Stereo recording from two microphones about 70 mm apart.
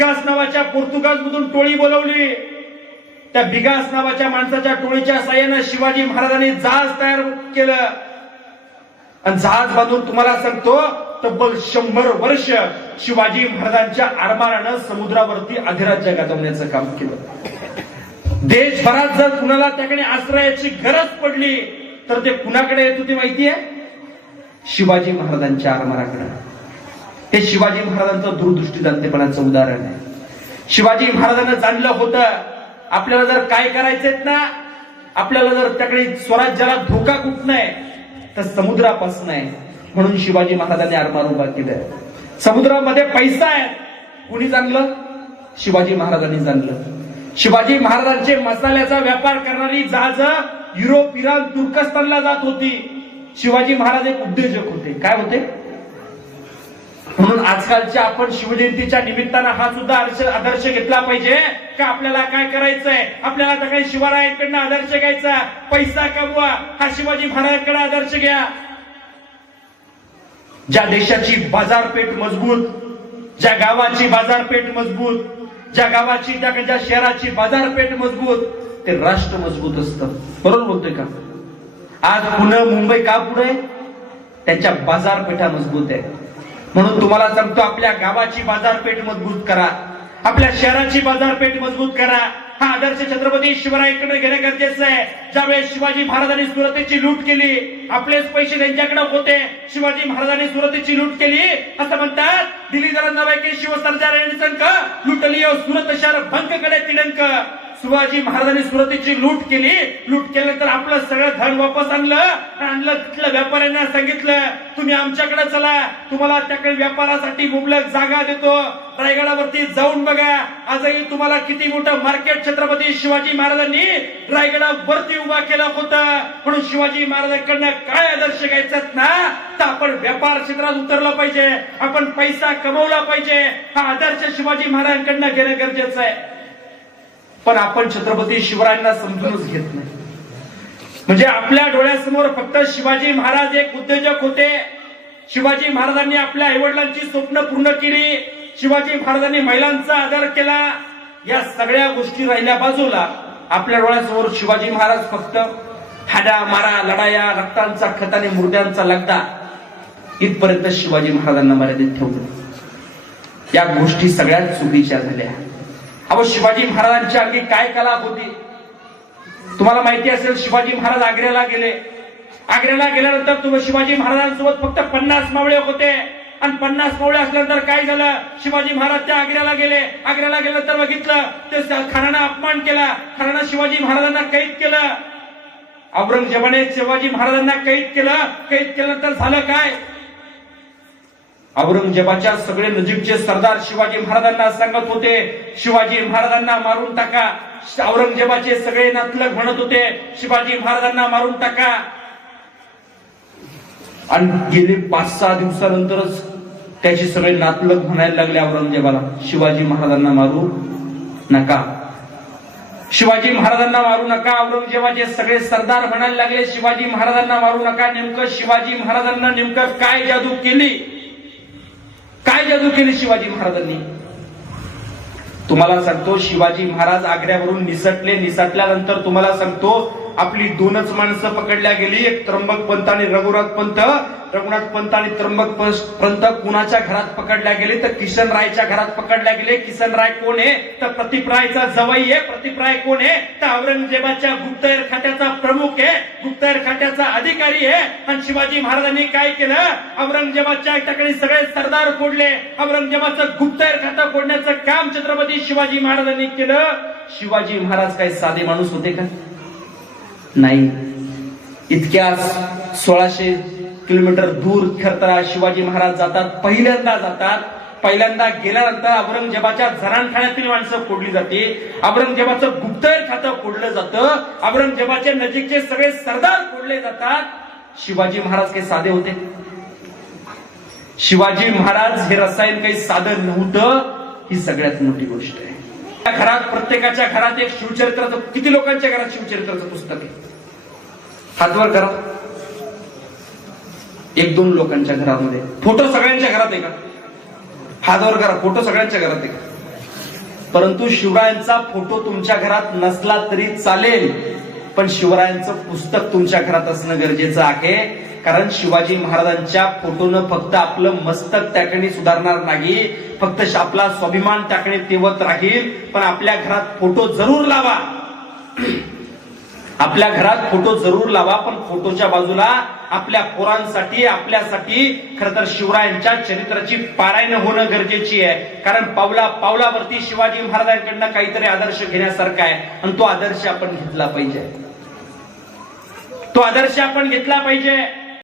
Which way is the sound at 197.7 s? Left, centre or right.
Left.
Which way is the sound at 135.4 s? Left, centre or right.
Left.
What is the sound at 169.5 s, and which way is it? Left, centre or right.
A man's voice, left.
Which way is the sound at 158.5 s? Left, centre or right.
Left.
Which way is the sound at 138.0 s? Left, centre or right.
Left.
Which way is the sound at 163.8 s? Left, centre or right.
Left.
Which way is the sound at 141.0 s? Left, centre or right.
Left.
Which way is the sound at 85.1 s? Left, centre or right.
Left.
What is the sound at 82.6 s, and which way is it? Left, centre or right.
A man's voice, left.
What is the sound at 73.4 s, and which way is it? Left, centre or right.
A man's voice, left.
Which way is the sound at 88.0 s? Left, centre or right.
Left.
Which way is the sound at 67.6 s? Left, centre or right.
Left.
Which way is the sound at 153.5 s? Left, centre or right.
Left.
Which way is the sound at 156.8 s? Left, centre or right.
Left.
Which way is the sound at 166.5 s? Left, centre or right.
Left.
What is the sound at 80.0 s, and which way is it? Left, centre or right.
A man's voice, left.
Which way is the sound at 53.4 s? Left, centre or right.
Left.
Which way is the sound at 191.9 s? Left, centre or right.
Left.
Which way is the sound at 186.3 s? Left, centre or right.
Left.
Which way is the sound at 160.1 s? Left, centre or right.
Left.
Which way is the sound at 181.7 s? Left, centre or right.
Left.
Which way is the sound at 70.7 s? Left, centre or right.
Left.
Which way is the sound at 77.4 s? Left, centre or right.
Left.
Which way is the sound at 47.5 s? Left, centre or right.
Left.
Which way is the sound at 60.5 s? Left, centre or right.
Left.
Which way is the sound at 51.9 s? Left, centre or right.
Left.